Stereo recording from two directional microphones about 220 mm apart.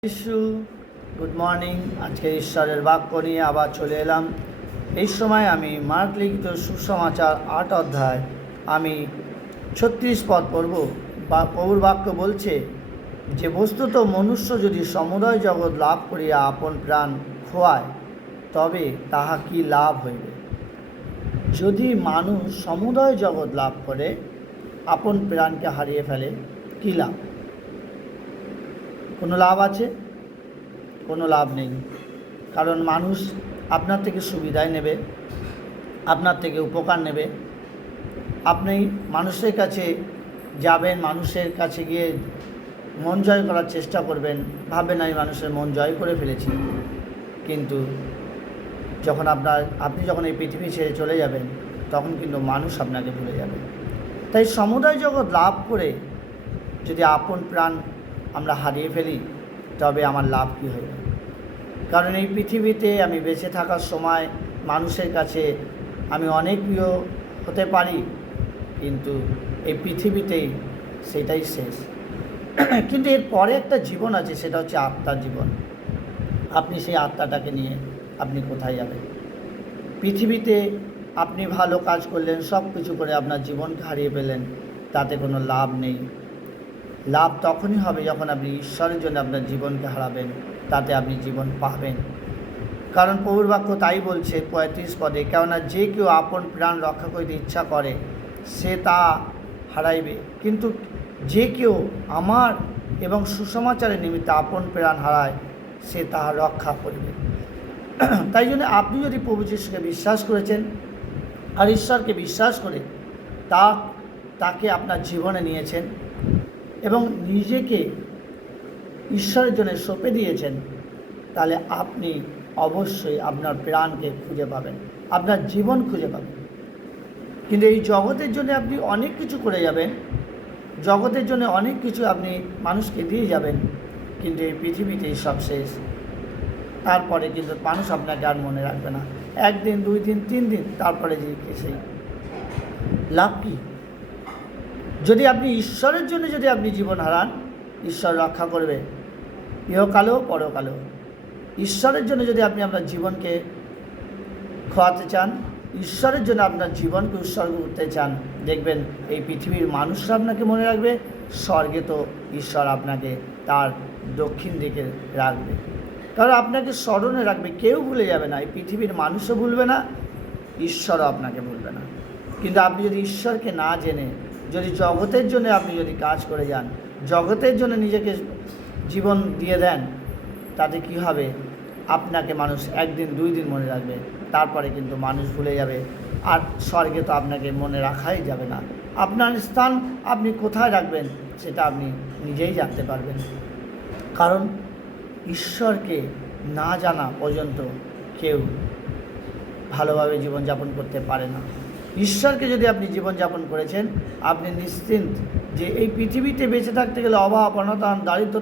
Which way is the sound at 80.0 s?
15° left (ahead or behind).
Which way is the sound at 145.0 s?
15° left (ahead or behind).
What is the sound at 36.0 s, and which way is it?
A man's voice, 15° left (ahead or behind).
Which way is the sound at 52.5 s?
15° left (ahead or behind).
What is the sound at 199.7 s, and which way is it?
A man's voice, 15° left (ahead or behind).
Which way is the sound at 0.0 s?
15° left (ahead or behind).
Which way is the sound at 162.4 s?
15° left (ahead or behind).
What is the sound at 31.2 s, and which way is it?
A man's voice, 20° left (ahead or behind).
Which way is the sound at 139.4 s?
15° left (ahead or behind).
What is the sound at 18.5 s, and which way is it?
A man's voice, 15° left (ahead or behind).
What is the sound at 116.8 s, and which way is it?
A man's voice, 15° left (ahead or behind).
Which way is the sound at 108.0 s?
15° left (ahead or behind).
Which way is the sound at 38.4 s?
15° left (ahead or behind).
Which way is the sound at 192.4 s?
15° left (ahead or behind).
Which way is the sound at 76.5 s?
15° left (ahead or behind).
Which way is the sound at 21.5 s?
15° left (ahead or behind).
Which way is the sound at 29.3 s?
15° left (ahead or behind).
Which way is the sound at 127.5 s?
15° left (ahead or behind).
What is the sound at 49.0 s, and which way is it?
Speech, 15° left (ahead or behind).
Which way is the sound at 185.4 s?
15° left (ahead or behind).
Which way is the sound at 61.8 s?
15° left (ahead or behind).